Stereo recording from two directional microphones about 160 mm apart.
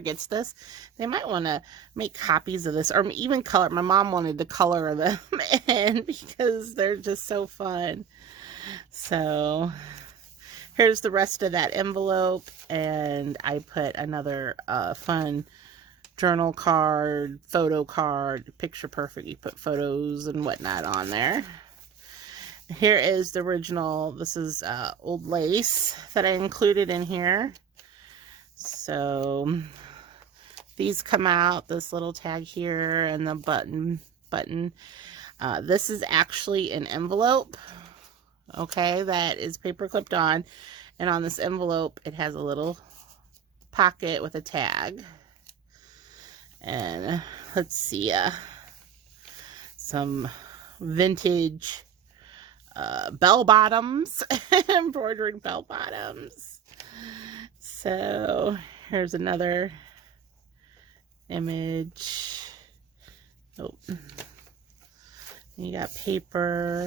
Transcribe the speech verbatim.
gets this, they might want to make copies of this, or even color. My mom wanted to color them in because they're just so fun. So here's the rest of that envelope, and I put another uh, fun journal card, photo card, picture perfect. You put photos and whatnot on there. Here is the original. This is uh, old lace that I included in here. So these come out, this little tag here and the button button. Uh, this is actually an envelope, okay, that is paper clipped on, and on this envelope it has a little pocket with a tag. And let's see, uh, some vintage uh, bell bottoms, embroidered bell bottoms. So here's another image. Oh, you got paper.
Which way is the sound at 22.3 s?
25° right (ahead or behind).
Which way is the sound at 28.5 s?
25° right (ahead or behind).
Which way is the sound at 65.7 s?
25° right (ahead or behind).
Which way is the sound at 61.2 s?
30° right (ahead or behind).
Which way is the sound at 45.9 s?
25° right (ahead or behind).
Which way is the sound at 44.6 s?
25° right (ahead or behind).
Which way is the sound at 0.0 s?
25° right (ahead or behind).